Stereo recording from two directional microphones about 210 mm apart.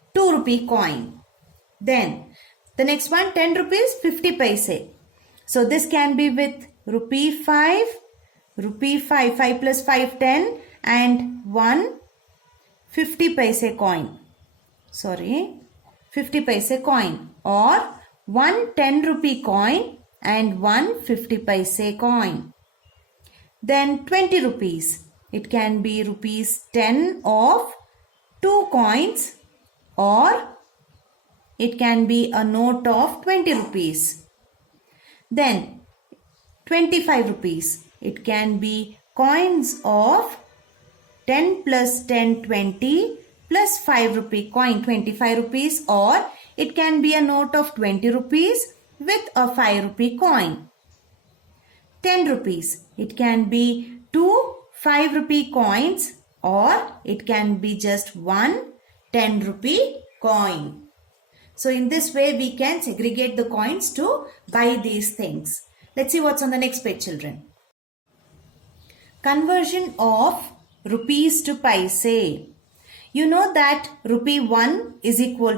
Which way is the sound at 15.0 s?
45° right (ahead or behind).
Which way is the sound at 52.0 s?
45° right (ahead or behind).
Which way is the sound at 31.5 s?
45° right (ahead or behind).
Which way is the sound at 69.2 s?
45° right (ahead or behind).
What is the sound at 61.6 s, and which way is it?
A woman's voice, 50° right (ahead or behind).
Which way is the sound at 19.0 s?
45° right (ahead or behind).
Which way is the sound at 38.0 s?
50° right (ahead or behind).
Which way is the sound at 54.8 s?
50° right (ahead or behind).